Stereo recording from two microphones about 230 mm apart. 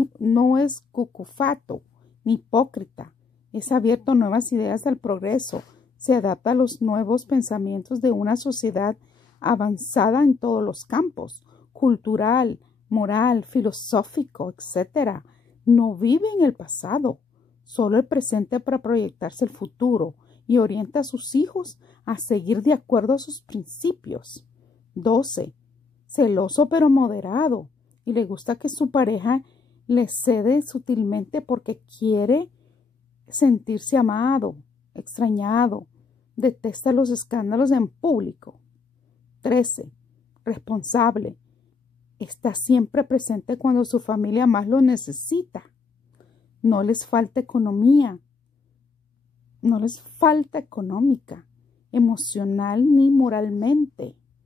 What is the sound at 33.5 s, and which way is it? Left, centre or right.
A woman's voice, centre.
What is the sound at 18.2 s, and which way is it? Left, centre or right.
A woman's voice, centre.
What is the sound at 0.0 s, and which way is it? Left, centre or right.
A woman's voice, centre.